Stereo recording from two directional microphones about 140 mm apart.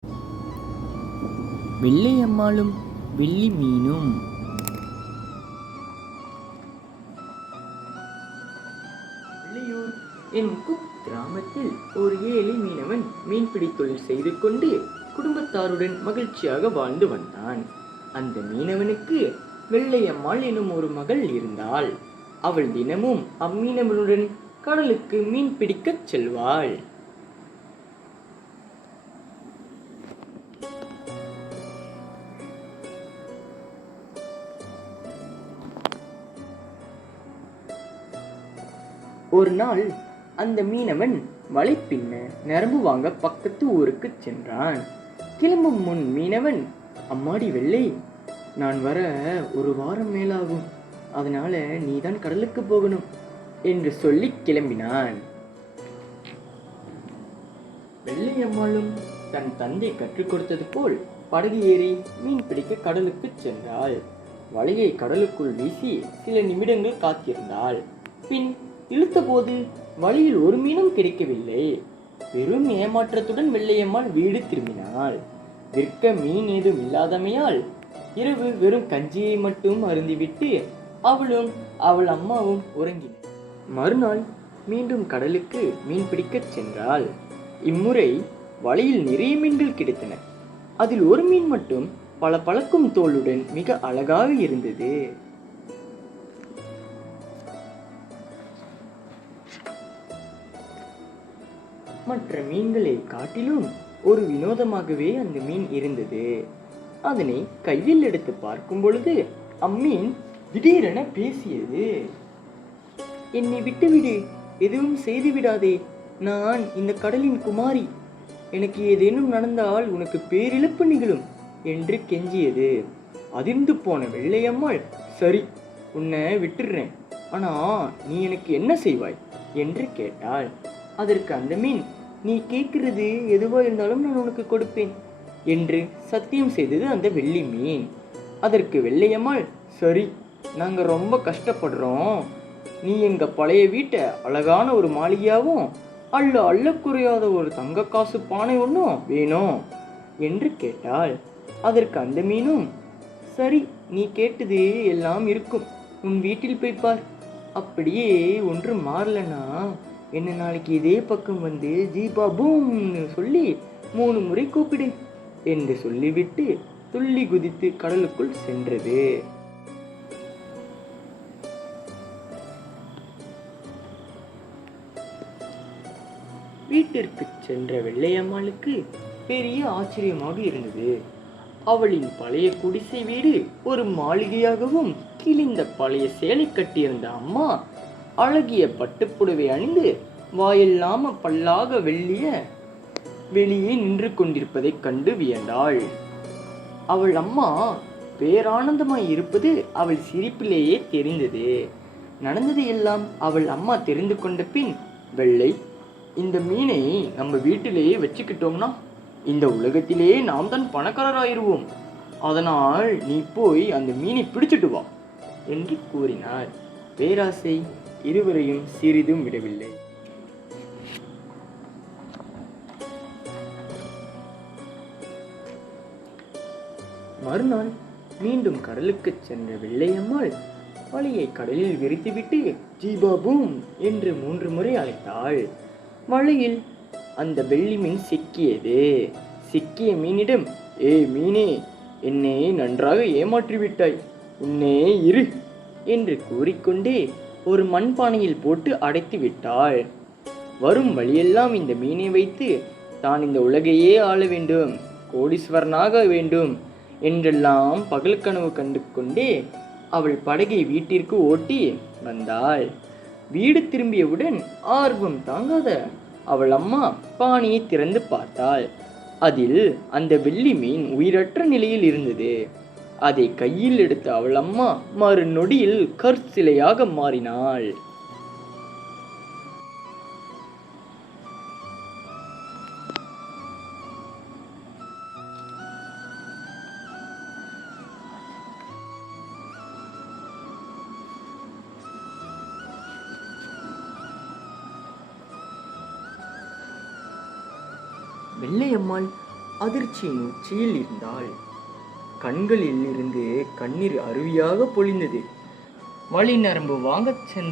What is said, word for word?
வெள்ளையம்மாளும் வெள்ளி மீனும். வெள்ளையூர் எனும் கிராமத்தில் ஒரு ஏழை மீனவன் மீன்பிடி தொழில் செய்து கொண்டு குடும்பத்தாருடன் மகிழ்ச்சியாக வாழ்ந்து வந்தான். அந்த மீனவனுக்கு வெள்ளையம்மாள் எனும் ஒரு மகள் இருந்தாள். அவள் தினமும் அம்மீனவனுடன் கடலுக்கு மீன் பிடிக்கச் செல்வாள். ஒரு நாள் அந்த மீனவன் வலை பின்ன நரம்பு வாங்க பக்கத்து ஊருக்கு சென்றான். கிளம்பும் முன் மீனவன், அம்மாடி வெள்ளை, நான் வர ஒரு வாரம் மேலாகும், அதனால நீதான் கடலுக்கு போகணும் என்று சொல்லி கிளம்பினான். வெள்ளையம்மாளும் தன் தந்தை கற்றுக் கொடுத்தது போல் படகு ஏறி மீன் பிடிக்க கடலுக்கு சென்றாள். வலையை கடலுக்குள் வீசி சில நிமிடங்கள் காத்திருந்தாள். பின் இழுத்த போது வழியில் ஒரு மீனும் கிடைக்கவில்லை. பெரும் ஏமாற்றத்துடன் வெள்ளையம்மாள் வீடு திரும்பினாள். விற்க மீன் ஏதும் இல்லாதமையால் இரவு வெறும் கஞ்சியை மட்டும் அருந்திவிட்டு அவளும் அவள் அம்மாவும் உறங்கினர். மறுநாள் மீண்டும் கடலுக்கு மீன் பிடிக்கச் சென்றாள். இம்முறை வலையில் நிறைய மீன்கள் கிடைத்தன. அதில் ஒரு மீன் மட்டும் பல பழக்கும் தோலுடன் மிக அழகாக இருந்தது. மற்ற மீன்களை காட்டிலும் ஒரு வினோதமாகவே அந்த மீன் இருந்தது. அதனை கையில் எடுத்து பார்க்கும் பொழுது அம்மீன் திடீரென பேசியது. என்னை விட்டுவிடு, எதுவும் செய்து விடாதே, நான் இந்த கடலின் குமாரி, எனக்கு ஏதேனும் நடந்தால் உனக்கு பேரிழப்பு நிகழும் என்று கெஞ்சியது. அதிர்ந்து போன வெள்ளையம்மாள், சரி உன்னை விட்டுடுறேன், ஆனா நீ எனக்கு என்ன செய்வாய் என்று கேட்டாள். அதற்கு அந்த மீன், நீ கேட்கிறது எதுவா இருந்தாலும் நான் உனக்கு கொடுப்பேன் என்று சத்தியம் செய்தது அந்த வெள்ளி மீன். அதற்கு வெள்ளையம்மாள், சரி நாங்கள் ரொம்ப கஷ்டப்படுறோம், நீ எங்கள் பழைய வீட்டை அழகான ஒரு மாளிகையாகவும் அள்ள அள்ள குறையாத ஒரு தங்க காசு பானை ஒன்றும் வேணும் என்று கேட்டாள். அதற்கு அந்த மீனும், சரி நீ கேட்டது எல்லாம் இருக்கும், உன் வீட்டில் போய்ப்பார், அப்படியே ஒன்று மாறலனா என்ன நாளைக்கு இதே பக்கம் வந்து ஜீபா பூம்னு சொல்லி மூணு முறை கூப்பிடு என்று சொல்லிவிட்டு துள்ளி குதித்து கடலுக்குள் சென்றது. வீட்டிற்கு சென்ற வெள்ளையம்மாளுக்கு பெரிய ஆச்சரியமாக இருந்தது. அவளின் பழைய குடிசை வீடு ஒரு மாளிகையாகவும், கிழிந்த பழைய சேலை கட்டியிருந்த அம்மா அழகிய பட்டுப்புடவை அணிந்து வாயில்லாம பல்லாக வெள்ளிய வெளியே நின்று கொண்டிருப்பதைக் கண்டு வியந்தாள். அவள் அம்மா பேரானந்தமாய் இருப்பது அவள் சிரிப்பிலேயே தெரிந்தது. நடந்தது எல்லாம் அவள் அம்மா தெரிந்து கொண்ட பின், வெள்ளை, இந்த மீனை நம்ம வீட்டிலேயே வச்சுக்கிட்டோம்னா இந்த உலகத்திலேயே நாம் தான் பணக்காரராயிருவோம். அதனால் நீ போய் அந்த மீனை பிடிச்சிட்டு வா என்று கூறினார். பேராசை இருவரையும் சிறிதும் விடவில்லை. மறுநாள் மீண்டும் கடலுக்கு சென்ற வெள்ளையம்மாள் வலையை கடலில் விரித்துவிட்டு ஜீபாபூம் என்று மூன்று முறை அழைத்தாள். வலையில் அந்த வெள்ளி மீன் சிக்கியது. சிக்கிய மீனிடம், ஏ மீனே, என்னை நன்றாக ஏமாற்றிவிட்டாய், உன்னே இரு என்று கூறிக்கொண்டே ஒரு மண்பானையில் போட்டு அடைத்து விட்டாள். வரும் வழியெல்லாம் இந்த மீனை வைத்து தான் இந்த உலகையே ஆள வேண்டும், கோடீஸ்வரனாக வேண்டும் என்றெல்லாம் பகல் கனவு கண்டு கொண்டே அவள் படகை வீட்டிற்கு ஓட்டி வந்தாள். வீடு திரும்பியவுடன் ஆர்வம் தாங்காத அவள் அம்மா பானையை திறந்து பார்த்தாள். அதில் அந்த வெள்ளி மீன் உயிரற்ற நிலையில் இருந்தது. அதை கையில் எடுத்த அவள் அம்மா மறு நொடியில் கற்சிலையாக மாறினாள். வெள்ளையம்மாள் அதிர்ச்சியின் உச்சியில் இருந்தாள். கண்களில் இருந்து கண்ணீர் அருவியாக பொழிந்தது. வழி நரம்பு வாங்கச் சென்ற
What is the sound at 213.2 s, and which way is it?
Speech, centre (ahead or behind).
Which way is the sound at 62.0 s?
Centre (ahead or behind).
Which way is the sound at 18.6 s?
20° right (ahead or behind).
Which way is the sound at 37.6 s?
Centre (ahead or behind).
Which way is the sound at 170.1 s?
Centre (ahead or behind).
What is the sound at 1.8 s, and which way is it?
Speech, 35° right (ahead or behind).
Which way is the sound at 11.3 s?
20° right (ahead or behind).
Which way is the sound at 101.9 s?
Centre (ahead or behind).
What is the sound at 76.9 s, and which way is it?
Speech, 50° right (ahead or behind).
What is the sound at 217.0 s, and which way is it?
Speech, 25° left (ahead or behind).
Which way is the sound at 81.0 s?
50° right (ahead or behind).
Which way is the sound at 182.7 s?
40° left (ahead or behind).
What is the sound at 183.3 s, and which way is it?
A woman's voice, 30° left (ahead or behind).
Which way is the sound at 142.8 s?
Centre (ahead or behind).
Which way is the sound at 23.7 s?
20° right (ahead or behind).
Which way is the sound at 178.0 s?
45° left (ahead or behind).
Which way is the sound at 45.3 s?
25° left (ahead or behind).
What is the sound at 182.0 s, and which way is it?
Speech, centre (ahead or behind).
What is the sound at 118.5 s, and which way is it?
Speech, centre (ahead or behind).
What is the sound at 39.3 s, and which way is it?
Speech, 5° left (ahead or behind).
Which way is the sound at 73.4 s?
50° right (ahead or behind).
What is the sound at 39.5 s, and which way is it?
A woman's voice, 20° left (ahead or behind).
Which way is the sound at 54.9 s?
15° left (ahead or behind).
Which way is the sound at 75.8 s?
Centre (ahead or behind).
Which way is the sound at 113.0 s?
Centre (ahead or behind).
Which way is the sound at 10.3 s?
10° right (ahead or behind).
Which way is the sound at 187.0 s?
25° left (ahead or behind).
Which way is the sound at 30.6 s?
Centre (ahead or behind).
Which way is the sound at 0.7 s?
Centre (ahead or behind).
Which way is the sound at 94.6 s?
Centre (ahead or behind).